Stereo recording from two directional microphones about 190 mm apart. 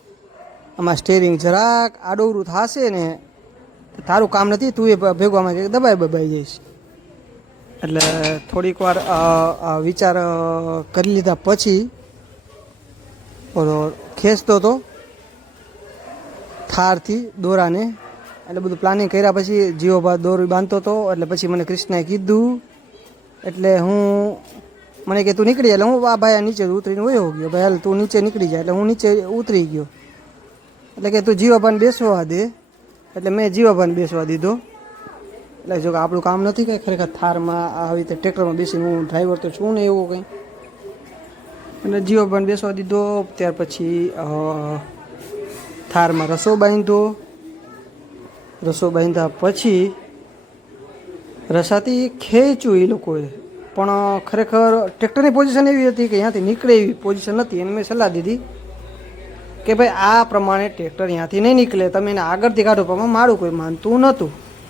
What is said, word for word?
આમાં સ્ટેરિંગ જરાક આડોરું થશે ને તારું કામ નથી, તું એ ભેગું આમાં કંઈક દબાઈ બબાઈ જઈશ. એટલે થોડીક વાર વિચાર કરી લીધા પછી ઓલો ખેંચતો હતો થારથી દોરાને, એટલે બધું પ્લાનિંગ કર્યા પછી જીવોભા દોરી બાંધતો હતો. એટલે પછી મને કૃષ્ણાએ કીધું, એટલે હું મને કે તું નીકળી જાય, એટલે હું આ ભાઈ નીચે ઉતરીને વયો ગયો. ભાઈ હાલ તું નીચે નીકળી જાય, એટલે હું નીચે ઉતરી ગયો. એટલે કે તું જીવાભાને બેસવા દે, એટલે મેં જીવાભાને બેસવા દીધો. એટલે જો કે આપણું કામ નથી કંઈ ખરેખર થારમાં આવી રીતે ટ્રેક્ટરમાં બેસીને, હું ડ્રાઈવર તો છું ને એવું કંઈ. એટલે જીવાભાને બેસવા દીધો. ત્યાર પછી થારમાં રસો બાંધ્યો. રસો બાંધ્યા પછી રસાથી ખેંચ્યું એ લોકોએ, પણ ખરેખર ટ્રેક્ટરની પોઝિશન એવી હતી કે અહીંયાથી નીકળે એવી પોઝિશન નથી. એને મેં સલાહ દીધી કે ભાઈ આ પ્રમાણે ટ્રેક્ટર અહીંયાથી નહીં નીકળે, તમે એને આગળથી કાઢો. પણ મારું કોઈ માનતું નહોતું.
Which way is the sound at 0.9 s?
20° right (ahead or behind).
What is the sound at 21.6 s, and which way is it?
Speech, 15° right (ahead or behind).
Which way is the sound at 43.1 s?
Centre (ahead or behind).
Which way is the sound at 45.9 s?
5° right (ahead or behind).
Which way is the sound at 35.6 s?
15° right (ahead or behind).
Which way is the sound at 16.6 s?
20° right (ahead or behind).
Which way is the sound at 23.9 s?
Centre (ahead or behind).